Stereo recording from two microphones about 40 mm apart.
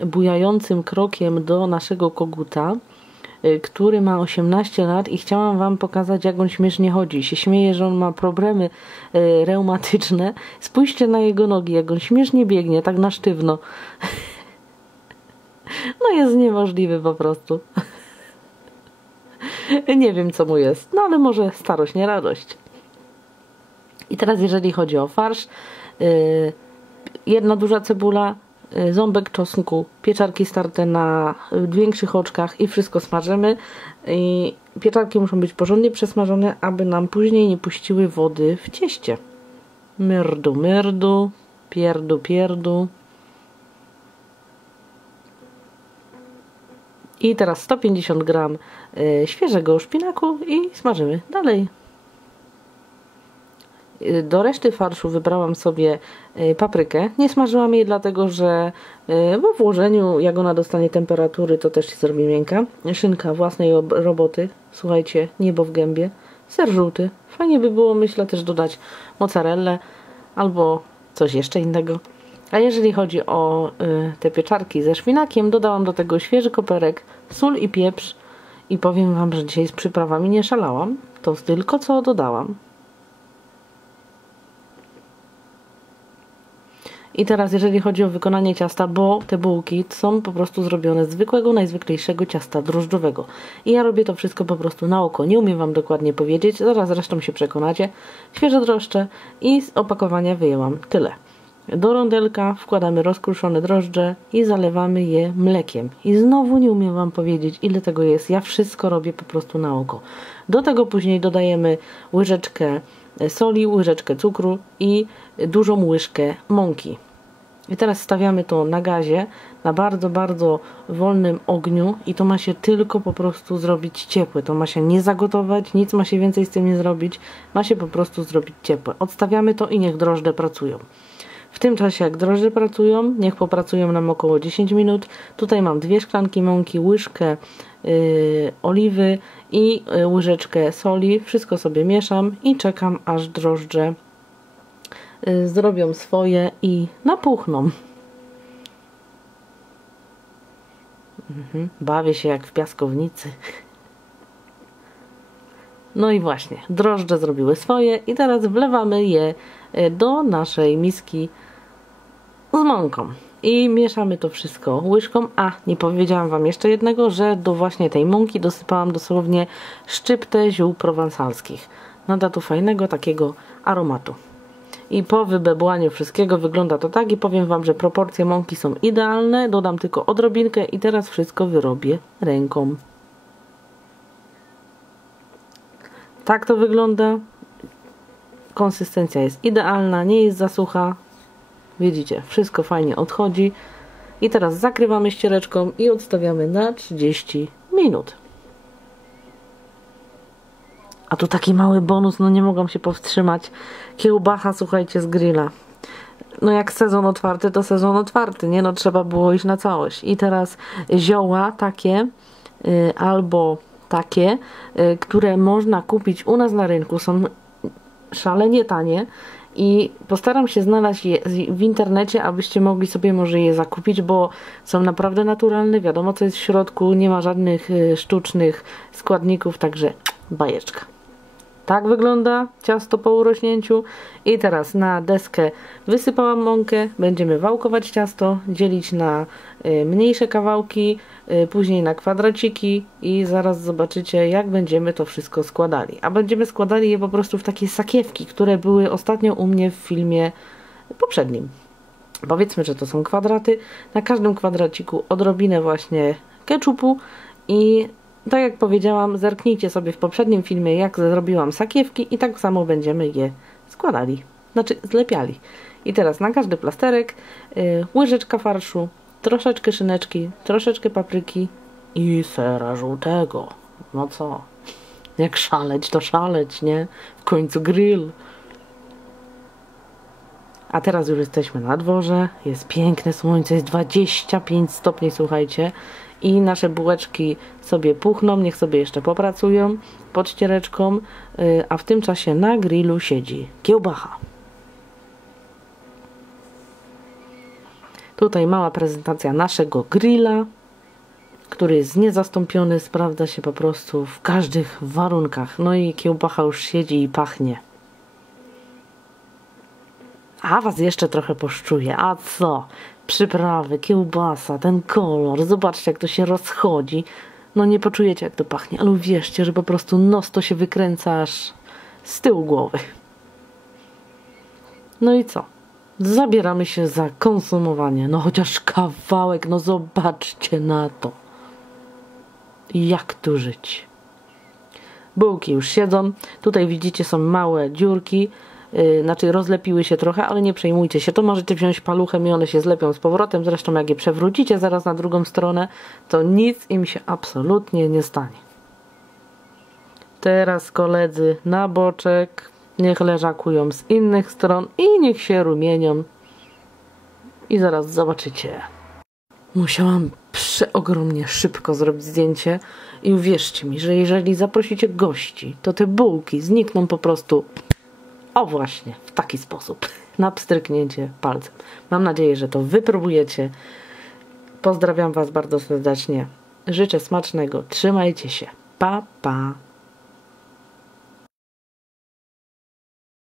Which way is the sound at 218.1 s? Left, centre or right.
Right.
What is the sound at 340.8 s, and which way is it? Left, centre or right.
Speech, centre.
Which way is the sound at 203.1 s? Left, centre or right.
Centre.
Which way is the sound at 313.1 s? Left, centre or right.
Right.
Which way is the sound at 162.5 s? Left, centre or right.
Right.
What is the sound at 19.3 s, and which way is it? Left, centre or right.
A woman's voice, right.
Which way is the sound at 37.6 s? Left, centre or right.
Right.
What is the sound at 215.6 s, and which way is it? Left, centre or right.
Speech, centre.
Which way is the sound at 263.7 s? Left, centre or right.
Right.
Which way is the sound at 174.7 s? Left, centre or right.
Centre.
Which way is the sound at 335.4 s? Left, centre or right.
Right.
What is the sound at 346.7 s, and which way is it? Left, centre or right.
Speech, right.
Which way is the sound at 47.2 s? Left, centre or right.
Right.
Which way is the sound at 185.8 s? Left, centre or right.
Centre.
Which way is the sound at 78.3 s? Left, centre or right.
Right.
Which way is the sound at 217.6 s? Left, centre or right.
Right.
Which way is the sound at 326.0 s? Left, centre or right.
Right.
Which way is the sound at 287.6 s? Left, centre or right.
Right.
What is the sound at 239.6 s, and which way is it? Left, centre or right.
Speech, right.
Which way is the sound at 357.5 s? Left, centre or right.
Right.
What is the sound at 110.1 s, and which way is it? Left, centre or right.
Speech, right.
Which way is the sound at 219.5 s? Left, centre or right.
Right.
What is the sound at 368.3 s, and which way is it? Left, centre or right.
Speech, right.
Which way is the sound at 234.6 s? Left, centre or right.
Right.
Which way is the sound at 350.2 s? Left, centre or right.
Centre.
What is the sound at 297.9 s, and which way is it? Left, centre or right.
Speech, right.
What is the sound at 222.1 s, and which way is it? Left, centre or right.
Speech, right.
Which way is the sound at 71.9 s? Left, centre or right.
Centre.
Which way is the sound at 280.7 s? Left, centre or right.
Right.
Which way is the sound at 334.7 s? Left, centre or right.
Right.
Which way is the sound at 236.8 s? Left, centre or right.
Right.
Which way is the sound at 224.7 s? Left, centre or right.
Centre.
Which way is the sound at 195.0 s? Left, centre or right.
Left.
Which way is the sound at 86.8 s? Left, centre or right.
Centre.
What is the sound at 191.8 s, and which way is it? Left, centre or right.
A woman's voice, right.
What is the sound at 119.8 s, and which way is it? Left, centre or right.
Speech, right.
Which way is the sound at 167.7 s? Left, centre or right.
Centre.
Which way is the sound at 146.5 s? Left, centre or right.
Right.